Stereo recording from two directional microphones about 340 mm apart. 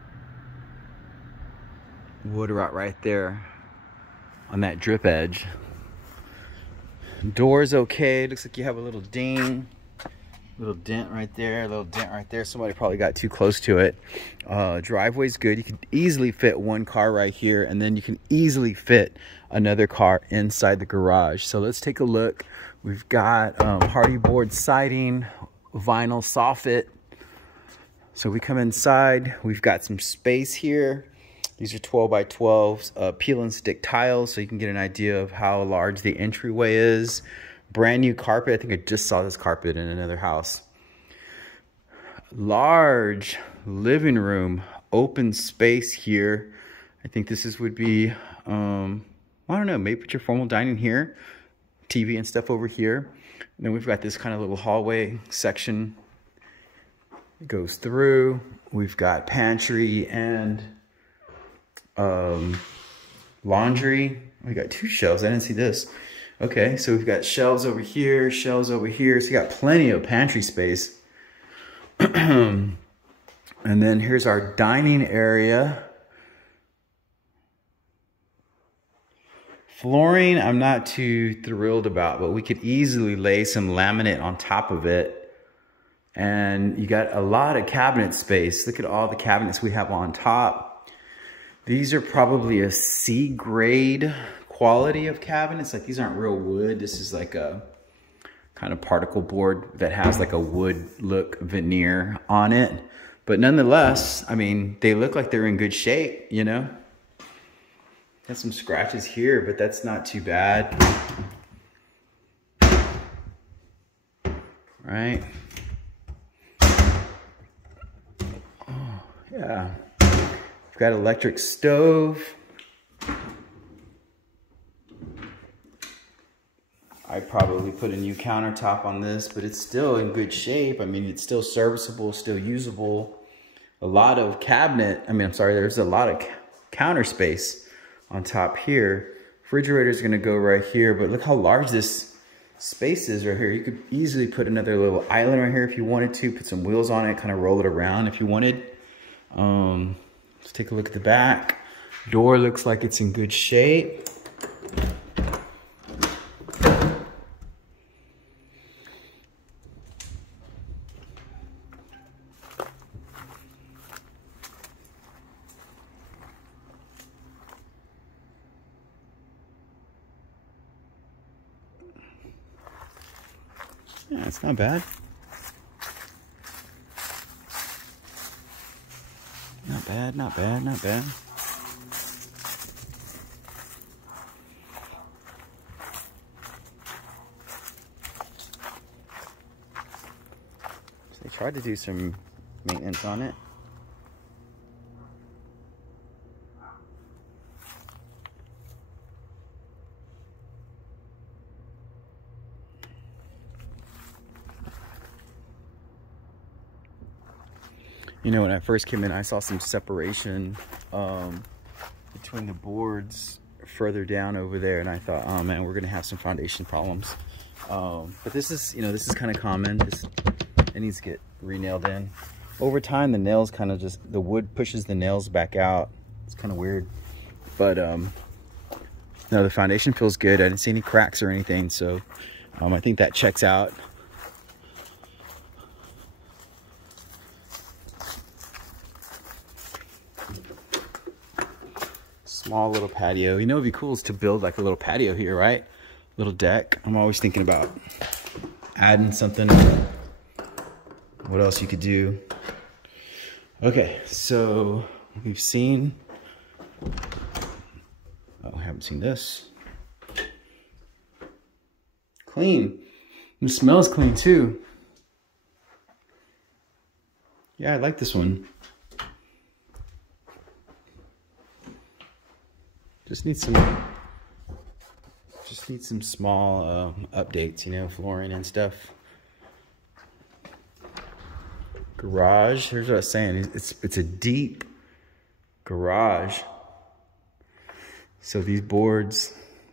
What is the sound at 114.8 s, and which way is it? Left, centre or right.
Speech, centre.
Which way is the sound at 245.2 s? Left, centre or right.
Centre.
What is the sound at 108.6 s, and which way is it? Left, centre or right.
Speech, centre.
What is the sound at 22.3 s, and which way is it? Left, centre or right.
Speech, centre.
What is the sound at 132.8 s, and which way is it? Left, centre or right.
Speech, right.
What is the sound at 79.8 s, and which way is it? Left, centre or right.
Speech, centre.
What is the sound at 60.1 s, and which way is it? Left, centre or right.
Speech, centre.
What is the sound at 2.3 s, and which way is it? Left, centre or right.
Speech, centre.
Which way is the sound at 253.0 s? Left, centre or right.
Right.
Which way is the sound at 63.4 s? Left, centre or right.
Centre.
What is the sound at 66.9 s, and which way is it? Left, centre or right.
Speech, centre.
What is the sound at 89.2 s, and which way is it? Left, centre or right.
Speech, centre.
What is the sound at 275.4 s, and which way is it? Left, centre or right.
Speech, centre.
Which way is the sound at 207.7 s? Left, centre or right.
Centre.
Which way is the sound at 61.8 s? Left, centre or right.
Centre.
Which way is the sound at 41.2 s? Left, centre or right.
Centre.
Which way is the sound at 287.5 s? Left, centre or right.
Centre.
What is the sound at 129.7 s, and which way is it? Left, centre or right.
Speech, centre.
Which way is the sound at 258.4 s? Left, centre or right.
Centre.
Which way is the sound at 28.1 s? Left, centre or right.
Centre.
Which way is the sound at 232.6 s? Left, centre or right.
Centre.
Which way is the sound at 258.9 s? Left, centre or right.
Centre.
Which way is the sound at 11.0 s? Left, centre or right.
Centre.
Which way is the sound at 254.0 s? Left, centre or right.
Centre.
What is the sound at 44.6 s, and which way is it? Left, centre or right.
Speech, centre.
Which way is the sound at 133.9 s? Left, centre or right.
Centre.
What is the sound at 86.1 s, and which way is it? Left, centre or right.
Speech, centre.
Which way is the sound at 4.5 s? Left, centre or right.
Centre.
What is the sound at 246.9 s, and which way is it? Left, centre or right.
Speech, right.